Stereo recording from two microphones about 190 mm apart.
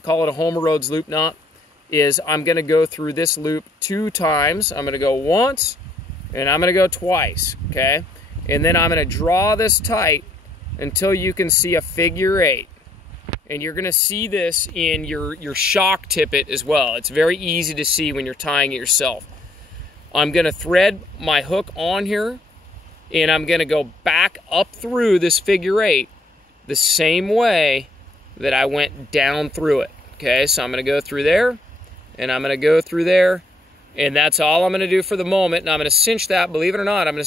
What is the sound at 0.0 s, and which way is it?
Speech, 20° left (ahead or behind).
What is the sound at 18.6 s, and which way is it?
Speech, 5° left (ahead or behind).